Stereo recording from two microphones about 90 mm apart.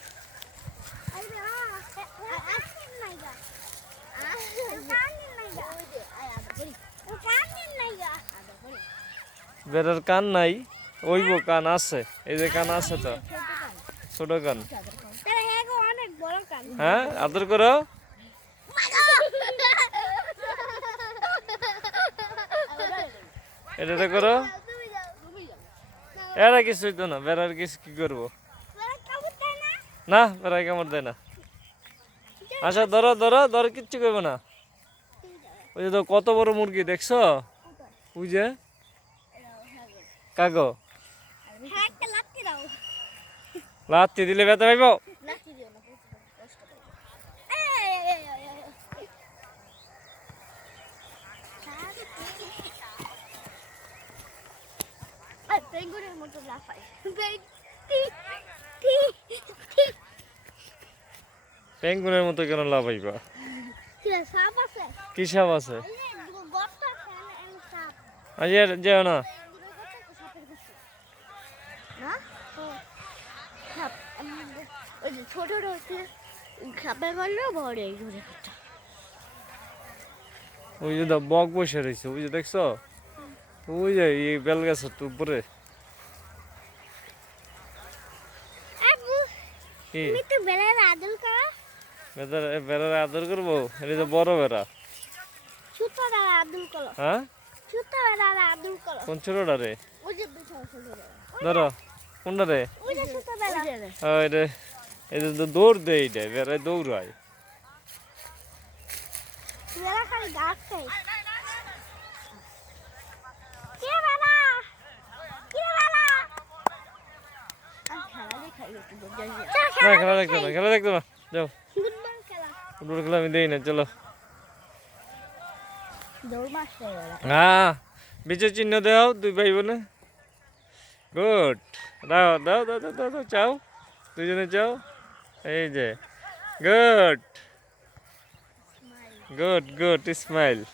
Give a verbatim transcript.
বেড়ার কান নাই, ওইব কান আছে, এই যে কান আছে তো ছোট কান। হ্যাঁ আদর করো। এটা করো। এরা কিছু হইতো না, বেড়ার কিছু কি করবো না, বেড়ায় কামড় দেয় না। আচ্ছা ধরো ধরো ধরো, কিচ্ছু করবো না। ওই যে তো কত বড় মুরগি দেখছো, ওই যে কাগো লাত্তি দিলে ব্যথা পাইব। পেঙ্গুনের মতো কেন লাফাইবা? কি সাপ আছে? যেও না, ওই যে বক বসে রয়েছে, ওই যে দেখছো, ওই যে এই বেল গাছের তো উপরে। বেড়ার আদর করবো, এটা তো বড় বেড়া। হ্যাঁ কোন ছোটটা রে? ধরো কোনটা রে? এটা দৌড় দেয়, এটা বেড়ায় দৌড়ায়। খেলা দেখতো না, খেলা দেখতো না, যাও ফুটবল খেলা আমি দেই না, চলো। হ্যাঁ বিজয় চিহ্ন দাও দুই ভাই বোনে। গুড, দাও দাও দাও দাও দাও, চাও দুজনে চাও, এই যে গুড গুড গুড, স্মাইল।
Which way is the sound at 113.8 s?
5° left (ahead or behind).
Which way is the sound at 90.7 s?
70° right (ahead or behind).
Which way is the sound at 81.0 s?
15° left (ahead or behind).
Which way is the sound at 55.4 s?
10° right (ahead or behind).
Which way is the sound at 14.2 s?
Centre (ahead or behind).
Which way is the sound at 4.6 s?
35° left (ahead or behind).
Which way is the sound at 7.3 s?
65° left (ahead or behind).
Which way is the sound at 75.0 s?
35° right (ahead or behind).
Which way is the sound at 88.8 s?
90° right.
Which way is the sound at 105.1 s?
15° left (ahead or behind).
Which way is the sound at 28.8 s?
90° left.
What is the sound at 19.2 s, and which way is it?
Children playing, 60° left (ahead or behind).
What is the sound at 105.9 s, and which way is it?
Speech, 10° left (ahead or behind).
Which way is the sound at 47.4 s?
35° right (ahead or behind).